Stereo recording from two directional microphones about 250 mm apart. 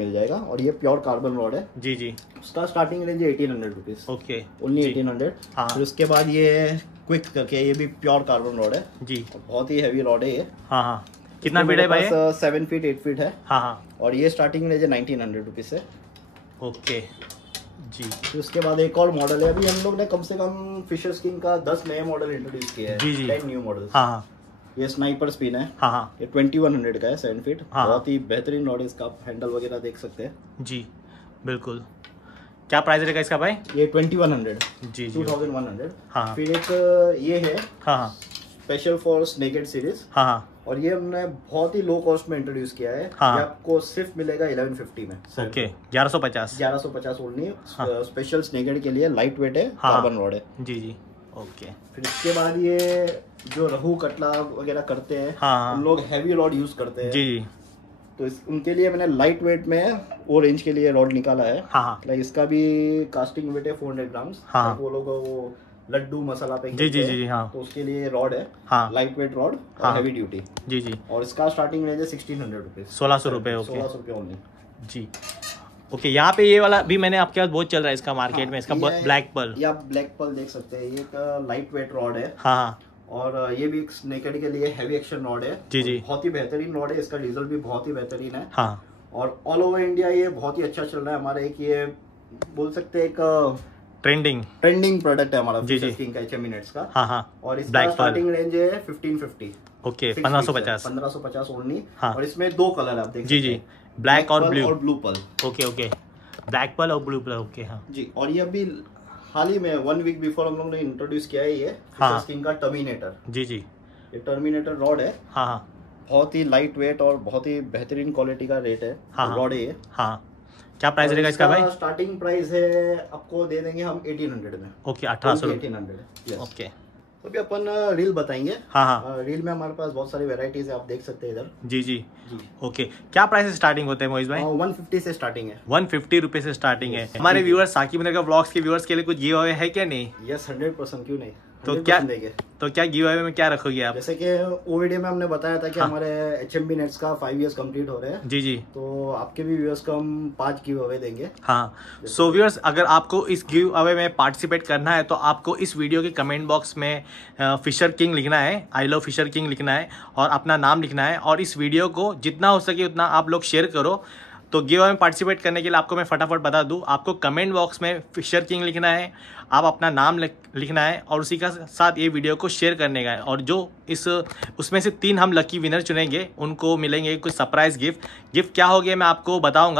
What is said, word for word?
मिल जाएगा। और ये प्योर कार्बन रॉड है जी जी, उसका starting range eighteen hundred rupees. Okay, only eighteen hundred. हाँ। फिर उसके बाद ये क्विक करके, ये भी प्योर कार्बन रॉड है जी, बहुत ही हैवी रॉड है ये। हाँ हाँ। कितना फीट है भाई? सेवन फीट एट फीट है। हाँ हाँ। और ये स्टार्टिंग रेंज है नाइनटीन हंड्रेड रुपीज से। ओके जी। फिर उसके बाद एक और मॉडल है, अभी हम लोग ने कम से कम फिशर्स किंग का दस नए मॉडल इंट्रोड्यूस किए हैं जी जी, टेन न्यू मॉडल। हाँ हाँ। ये स्नाइपर स्पिन है। हाँ हाँ। ये ट्वेंटी वन हंड्रेड का है, सेवन फीट। हाँ। बहुत ही बेहतरीन रॉड है, इसका हैंडल वगैरह देख सकते हैं जी। बिल्कुल। क्या प्राइस रहेगा इसका भाई? ये ट्वेंटी वन हंड्रेड जी, टू थाउजेंड वन हंड्रेड। हाँ। फिर एक ये है हाँ हाँ स्पेशल फॉर स्नेकेड सीरीज। हाँ हाँ। और ये हमने बहुत ही लो कॉस्ट में इंट्रोड्यूस किया है। हाँ। ये आपको सिर्फ मिलेगा इलेवन फिफ्टी में। ओके, ग्यारह सौ पचास ग्यारह सौ पचास ओनली। स्पेशल स्नेकेड के लिए, लाइट वेट है, कार्बन रॉड है जी जी। ओके। फिर इसके बाद ये जो रहू कटला वगैरह करते हैं, हाँ, उन लोग हैवी रॉड यूज करते हैं जी जी, तो इस, उनके लिए मैंने लाइट वेट में वो रेंज के लिए रॉड निकाला है। हाँ। लाइक इसका भी कास्टिंग वेट है फोर हंड्रेड ग्राम्स। हाँ। वो लोग वो लड्डू मसाला पे जी जी जी। हाँ। तो उसके लिए रॉड है। हाँ। लाइट वेट रॉड, हाँ, हैवी ड्यूटी जी जी। और इसका स्टार्टिंग रेंज है सिक्सटीन हंड्रेड रुपीज, सोलह सौ रुपए। सोलह सौ रुपये ओनली जी। ओके, यहाँ पे ये वाला भी मैंने आपके पास बहुत चल रहा है इसका मार्केट हाँ, में, इसका ब्लैक पर्ल। ये आप ब्लैक पर्ल देख सकते हैं, ये एक लाइट वेट रॉड है। हाँ। और ये भी स्नेकेड के लिए हैवी एक्शन रॉड है जी जी, बहुत ही बेहतरीन रॉड है, इसका डीजल भी बहुत ही बेहतरीन है। हाँ। और ऑल ओवर इंडिया ये बहुत ही अच्छा चल रहा है हमारा। एक ये बोल सकते हैं एक ट्रेंडिंग ट्रेंडिंग प्रोडक्ट है हमारा फिशर्स किंग का, एच एम मिनट्स का। हाँ हाँ। और इसका स्टार्टिंग रेंज है फिफ्टीन फिफ्टी। ओके, पंद्रह सौ पचास पंद्रह सौ पचास ओनली। हाँ। और इसमें दो कलर आप देख जी जी, ब्लैक और ब्लू और blue pearl. Okay okay, black Perl और ब्लू पर्ल। ओके हाँ जी। और ये अभी हाल ही में वन वीक बिफोर हम लोग ने इंट्रोड्यूस किया है ये फिशर्स किंग का टर्मिनेटर जी जी। ये टर्मिनेटर रॉड है। हाँ हाँ। बहुत ही लाइट वेट और बहुत ही बेहतरीन क्वालिटी का रेट है रॉड है ये। हाँ। क्या प्राइस रहेगा इसका भाई? स्टार्टिंग प्राइस है आपको दे देंगे हम एटीन हंड्रेड में। ओके, अठारह सौ एटीन हंड्रेड। ओके, तो अभी अपन रील बताएंगे। हाँ हाँ। रील में हमारे पास बहुत सारी वेराइटीज है, आप देख सकते हैं इधर जी जी जी। ओके, क्या प्राइस स्टार्टिंग होते हैं मोहित भाई? वन फिफ्टी से स्टार्टिंग है। वन फिफ्टी रुपए से स्टार्टिंग है। हमारे व्यूअर्स, साकी मंदिर का व्लॉग्स के व्यूअर्स के लिए कुछ गिव अवे है क्या? नहीं। यस, हंड्रेड परसेंट, क्यों नहीं। तो क्या देंगे? तो क्या गिव अवे में क्या रखोगे आप? जैसे कि वो वीडियो में हमने बताया था कि हाँ, हमारे एच एम बी नेट्स का फाइव इयर्स कंप्लीट हो रहे हैं जी जी, तो आपके भी व्यूअर्स को हम पांच गिव अवे देंगे। हाँ, सो व्यूअर्स, अगर आपको इस गिव अवे में पार्टिसिपेट करना है तो आपको इस वीडियो के कमेंट बॉक्स में फिशर किंग लिखना है, आई लव फिशर किंग लिखना है और अपना नाम लिखना है। और इस वीडियो को जितना हो सके उतना आप लोग शेयर करो। तो गिव अवे में पार्टिसिपेट करने के लिए आपको मैं फटाफट बता दूं, आपको कमेंट बॉक्स में फिशर किंग लिखना है, आप अपना नाम लिखना है और उसी का साथ ये वीडियो को शेयर करने का है। और जो इस उसमें से तीन हम लकी विनर चुनेंगे, उनको मिलेंगे कुछ सरप्राइज गिफ्ट। गिफ्ट क्या होगा मैं आपको बताऊंगा।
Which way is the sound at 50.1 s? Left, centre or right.
Left.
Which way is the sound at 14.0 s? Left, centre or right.
Left.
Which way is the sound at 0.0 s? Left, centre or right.
Left.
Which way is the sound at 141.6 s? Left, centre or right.
Centre.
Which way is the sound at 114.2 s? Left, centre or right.
Centre.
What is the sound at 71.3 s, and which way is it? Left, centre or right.
Speech, left.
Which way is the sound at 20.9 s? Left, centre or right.
Centre.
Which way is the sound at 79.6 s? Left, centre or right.
Left.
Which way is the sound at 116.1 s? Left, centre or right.
Left.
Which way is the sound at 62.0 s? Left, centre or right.
Left.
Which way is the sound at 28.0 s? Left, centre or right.
Left.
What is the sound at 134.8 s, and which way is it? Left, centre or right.
Speech, centre.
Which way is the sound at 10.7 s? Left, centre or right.
Centre.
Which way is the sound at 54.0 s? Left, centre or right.
Centre.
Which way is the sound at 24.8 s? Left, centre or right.
Centre.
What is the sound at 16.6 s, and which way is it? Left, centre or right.
Speech, centre.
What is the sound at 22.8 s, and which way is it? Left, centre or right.
Speech, centre.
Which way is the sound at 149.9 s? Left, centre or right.
Centre.